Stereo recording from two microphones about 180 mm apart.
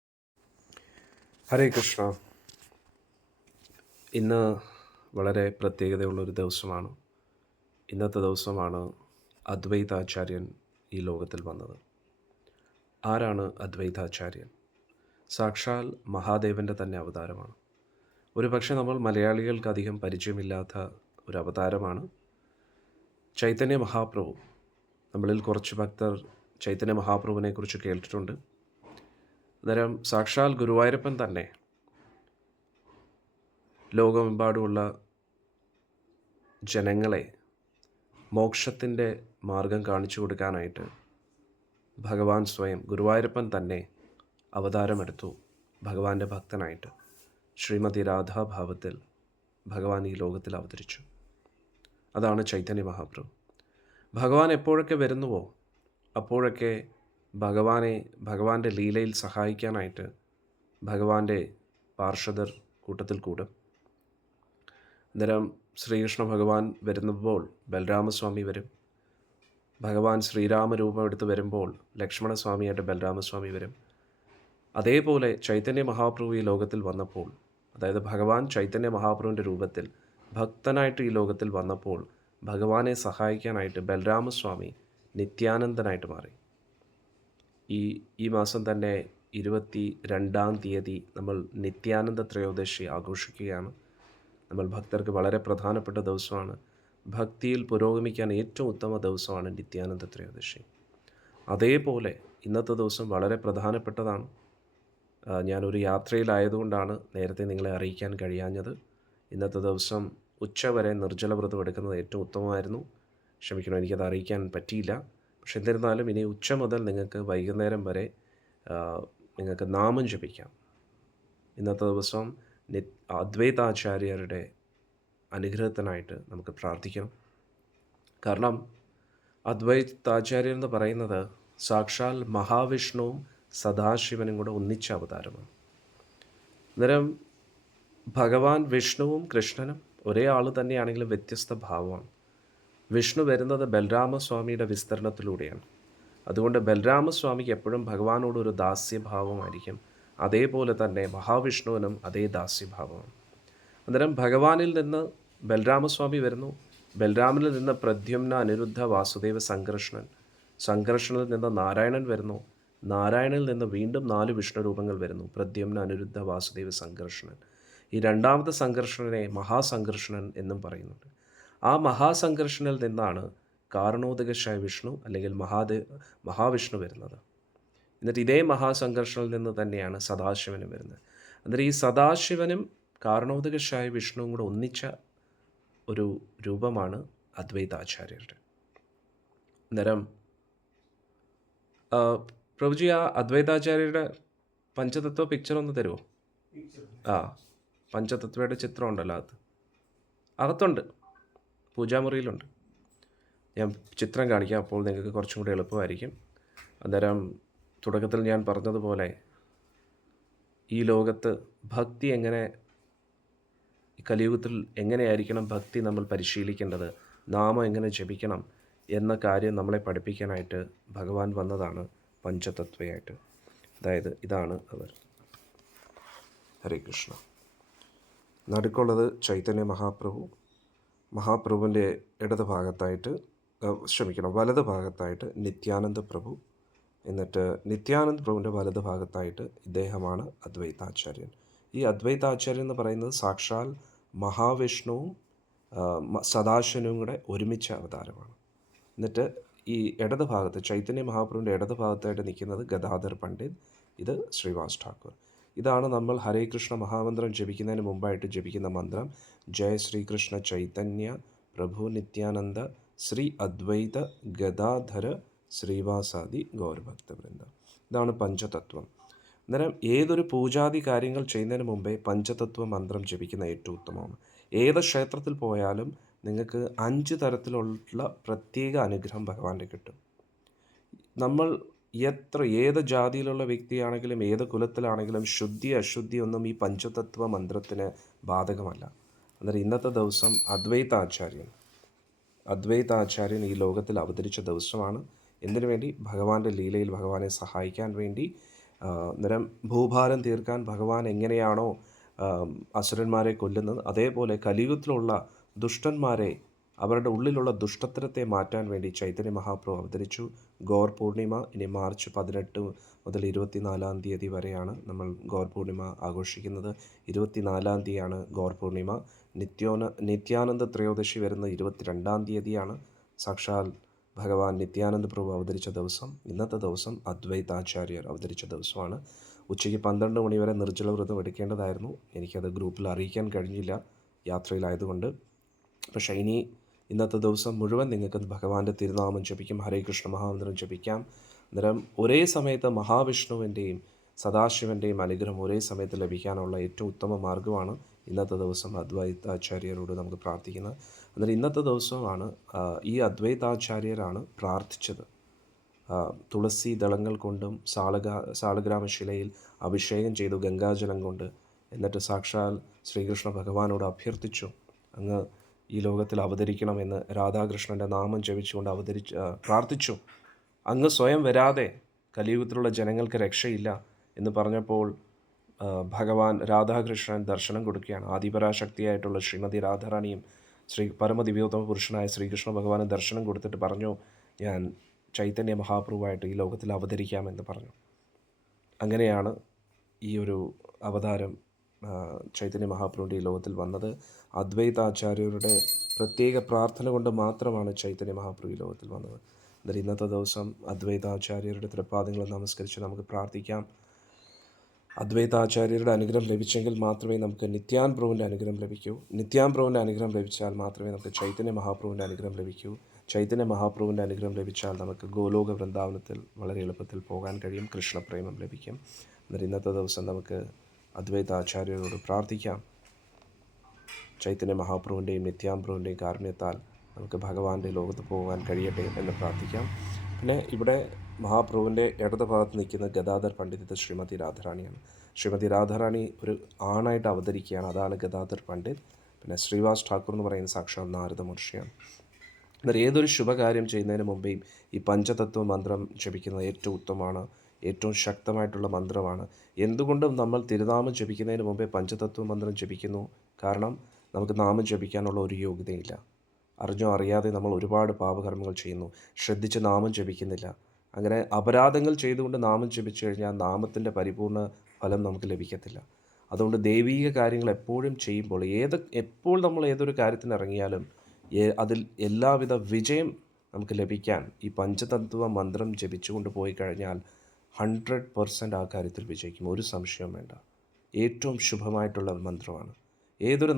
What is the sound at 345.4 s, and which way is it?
Speech, 20° left (ahead or behind).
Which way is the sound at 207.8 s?
Centre (ahead or behind).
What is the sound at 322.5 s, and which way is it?
Speech, 20° left (ahead or behind).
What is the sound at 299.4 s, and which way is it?
Speech, 20° left (ahead or behind).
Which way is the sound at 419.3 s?
15° left (ahead or behind).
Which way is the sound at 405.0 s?
10° left (ahead or behind).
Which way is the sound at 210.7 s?
5° left (ahead or behind).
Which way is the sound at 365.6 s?
5° right (ahead or behind).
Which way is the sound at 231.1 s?
25° left (ahead or behind).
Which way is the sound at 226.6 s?
20° left (ahead or behind).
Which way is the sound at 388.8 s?
5° left (ahead or behind).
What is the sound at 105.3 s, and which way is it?
Speech, centre (ahead or behind).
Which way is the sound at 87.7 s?
Centre (ahead or behind).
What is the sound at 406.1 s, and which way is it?
Speech, 30° left (ahead or behind).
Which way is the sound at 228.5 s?
25° left (ahead or behind).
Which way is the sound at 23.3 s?
Centre (ahead or behind).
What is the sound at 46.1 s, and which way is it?
Speech, 5° right (ahead or behind).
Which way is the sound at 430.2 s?
30° left (ahead or behind).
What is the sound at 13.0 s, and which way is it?
Speech, 5° right (ahead or behind).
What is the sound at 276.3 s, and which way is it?
Speech, 20° left (ahead or behind).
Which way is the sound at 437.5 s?
20° left (ahead or behind).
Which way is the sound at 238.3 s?
10° left (ahead or behind).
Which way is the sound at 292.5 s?
25° left (ahead or behind).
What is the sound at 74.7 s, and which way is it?
Speech, centre (ahead or behind).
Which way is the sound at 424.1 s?
20° left (ahead or behind).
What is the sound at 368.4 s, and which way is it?
Speech, centre (ahead or behind).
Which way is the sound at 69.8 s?
Centre (ahead or behind).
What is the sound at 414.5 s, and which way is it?
Speech, 5° left (ahead or behind).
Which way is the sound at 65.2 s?
Centre (ahead or behind).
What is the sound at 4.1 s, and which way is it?
Speech, 5° right (ahead or behind).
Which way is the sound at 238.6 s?
25° left (ahead or behind).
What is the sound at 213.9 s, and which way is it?
Speech, centre (ahead or behind).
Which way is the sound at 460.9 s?
20° left (ahead or behind).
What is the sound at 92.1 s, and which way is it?
Speech, centre (ahead or behind).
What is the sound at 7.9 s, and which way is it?
Speech, 5° right (ahead or behind).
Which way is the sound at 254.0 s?
20° left (ahead or behind).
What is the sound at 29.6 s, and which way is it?
Speech, centre (ahead or behind).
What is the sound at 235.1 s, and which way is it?
Speech, 25° left (ahead or behind).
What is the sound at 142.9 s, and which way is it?
Speech, centre (ahead or behind).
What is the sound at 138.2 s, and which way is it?
Speech, centre (ahead or behind).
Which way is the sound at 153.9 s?
Centre (ahead or behind).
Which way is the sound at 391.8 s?
15° left (ahead or behind).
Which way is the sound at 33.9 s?
Centre (ahead or behind).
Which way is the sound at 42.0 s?
Centre (ahead or behind).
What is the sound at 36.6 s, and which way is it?
Speech, 5° right (ahead or behind).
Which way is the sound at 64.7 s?
Centre (ahead or behind).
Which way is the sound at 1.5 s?
5° left (ahead or behind).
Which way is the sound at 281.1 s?
20° left (ahead or behind).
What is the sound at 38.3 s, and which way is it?
Speech, centre (ahead or behind).